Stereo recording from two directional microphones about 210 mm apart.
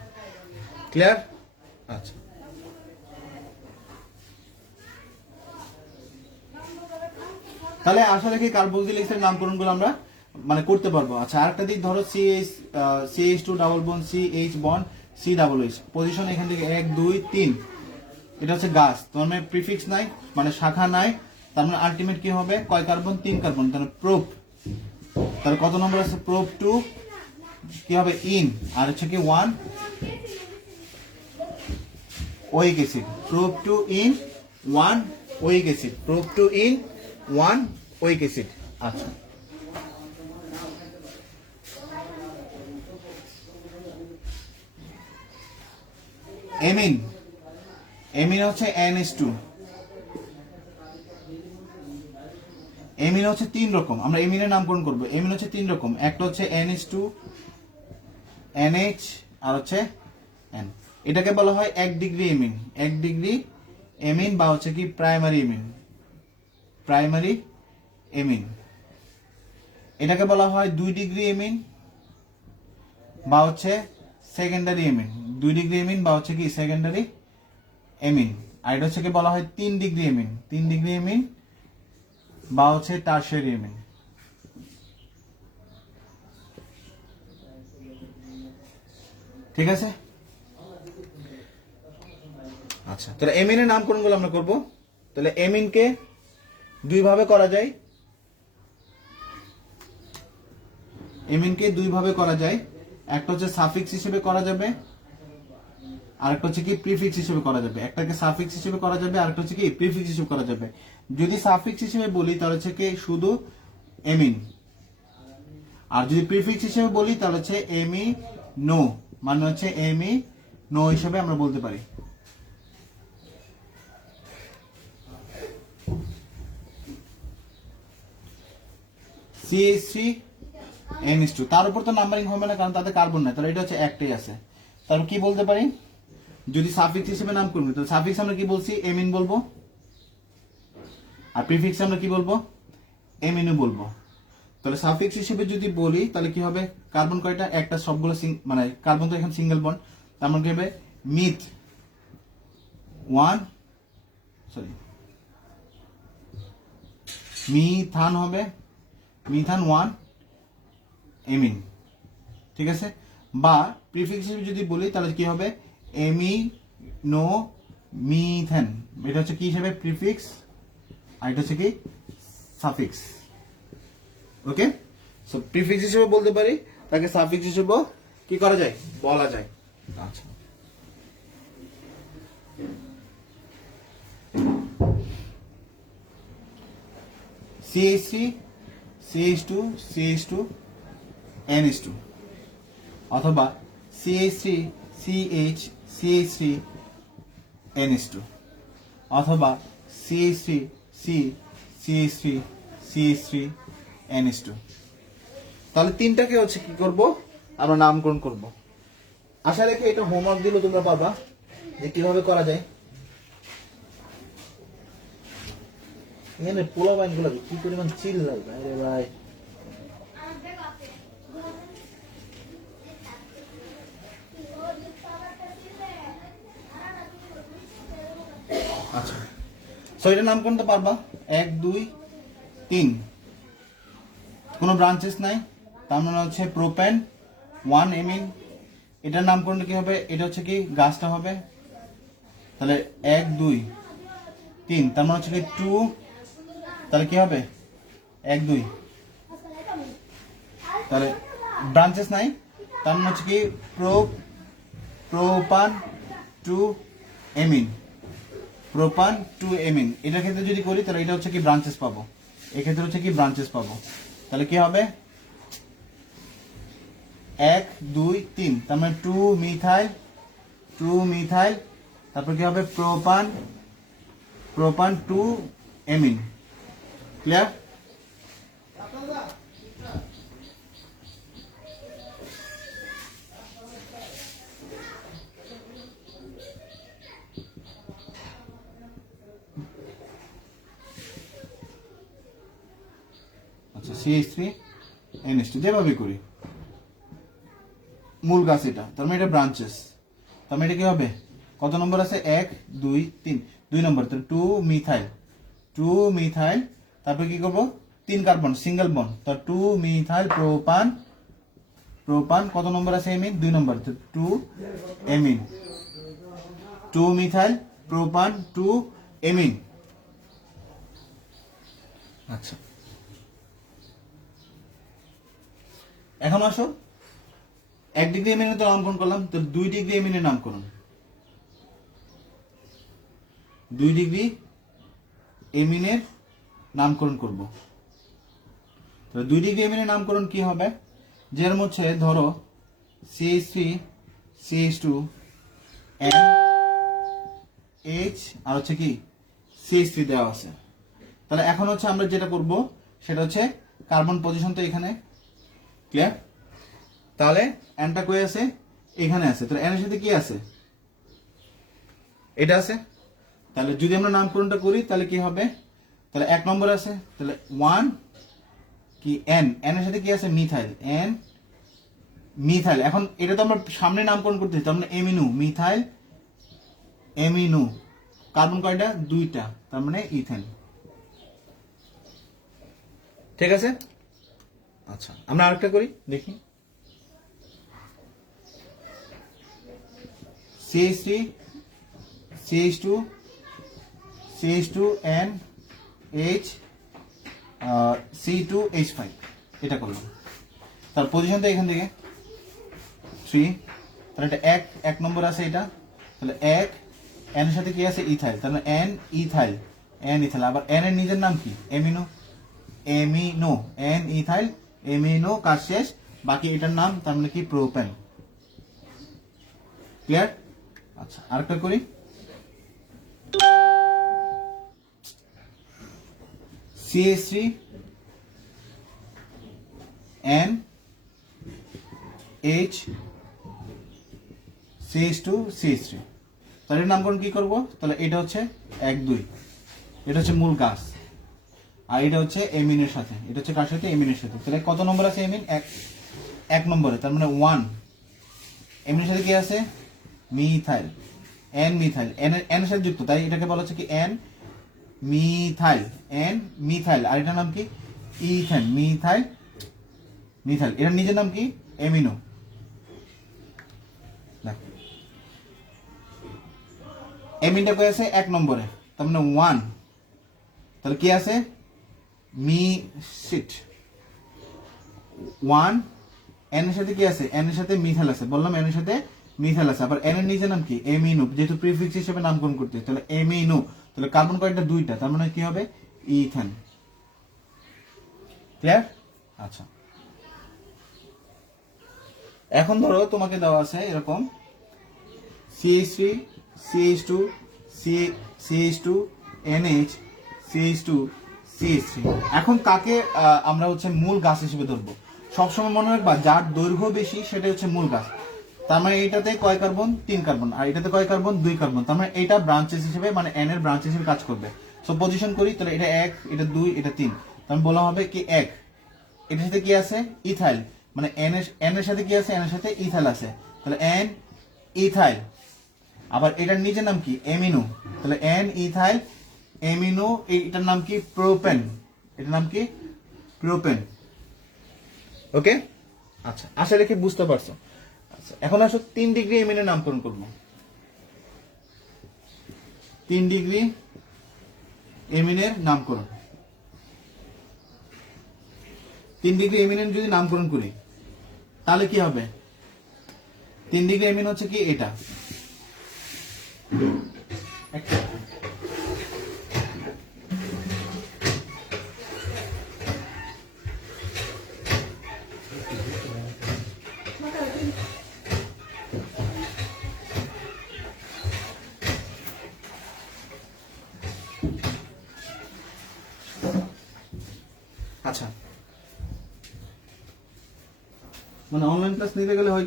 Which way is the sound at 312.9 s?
20° left (ahead or behind).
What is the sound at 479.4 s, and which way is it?
A man's voice, 20° left (ahead or behind).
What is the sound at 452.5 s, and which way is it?
Speech, 25° left (ahead or behind).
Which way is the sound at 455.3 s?
20° left (ahead or behind).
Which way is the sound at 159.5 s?
30° left (ahead or behind).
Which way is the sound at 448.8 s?
20° left (ahead or behind).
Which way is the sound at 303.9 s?
25° left (ahead or behind).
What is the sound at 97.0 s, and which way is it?
Speech, 45° left (ahead or behind).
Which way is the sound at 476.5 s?
20° left (ahead or behind).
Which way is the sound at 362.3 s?
50° left (ahead or behind).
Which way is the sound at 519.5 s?
20° left (ahead or behind).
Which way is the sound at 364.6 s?
25° left (ahead or behind).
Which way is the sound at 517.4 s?
25° left (ahead or behind).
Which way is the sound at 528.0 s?
15° left (ahead or behind).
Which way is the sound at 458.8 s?
20° left (ahead or behind).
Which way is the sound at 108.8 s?
20° left (ahead or behind).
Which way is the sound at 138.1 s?
25° left (ahead or behind).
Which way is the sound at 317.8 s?
15° left (ahead or behind).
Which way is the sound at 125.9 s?
20° right (ahead or behind).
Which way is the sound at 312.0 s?
20° left (ahead or behind).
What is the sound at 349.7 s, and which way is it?
A man's voice, 25° left (ahead or behind).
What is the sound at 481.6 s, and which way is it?
A man's voice, 20° left (ahead or behind).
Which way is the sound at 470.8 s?
20° left (ahead or behind).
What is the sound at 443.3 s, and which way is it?
Speech, 20° left (ahead or behind).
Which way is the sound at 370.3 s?
25° left (ahead or behind).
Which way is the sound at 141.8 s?
30° left (ahead or behind).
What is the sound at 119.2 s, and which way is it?
A man's voice, 20° left (ahead or behind).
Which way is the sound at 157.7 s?
25° left (ahead or behind).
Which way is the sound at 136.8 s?
25° left (ahead or behind).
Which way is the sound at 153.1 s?
30° left (ahead or behind).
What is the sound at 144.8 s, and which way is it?
Speech, 30° left (ahead or behind).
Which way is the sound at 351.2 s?
25° left (ahead or behind).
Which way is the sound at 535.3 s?
50° left (ahead or behind).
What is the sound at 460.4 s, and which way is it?
Speech, 15° left (ahead or behind).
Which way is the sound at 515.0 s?
30° left (ahead or behind).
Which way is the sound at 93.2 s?
55° left (ahead or behind).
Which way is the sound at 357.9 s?
25° left (ahead or behind).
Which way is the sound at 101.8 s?
20° left (ahead or behind).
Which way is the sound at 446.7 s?
30° left (ahead or behind).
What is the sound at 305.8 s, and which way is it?
Speech, 25° left (ahead or behind).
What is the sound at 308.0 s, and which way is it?
Speech, 35° left (ahead or behind).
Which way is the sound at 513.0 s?
15° left (ahead or behind).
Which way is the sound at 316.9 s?
30° left (ahead or behind).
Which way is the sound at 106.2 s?
25° left (ahead or behind).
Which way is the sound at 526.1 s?
25° left (ahead or behind).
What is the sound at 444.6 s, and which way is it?
Speech, 30° left (ahead or behind).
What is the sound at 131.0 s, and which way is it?
Speech, 30° left (ahead or behind).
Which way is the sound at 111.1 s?
30° left (ahead or behind).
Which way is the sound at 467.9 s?
30° left (ahead or behind).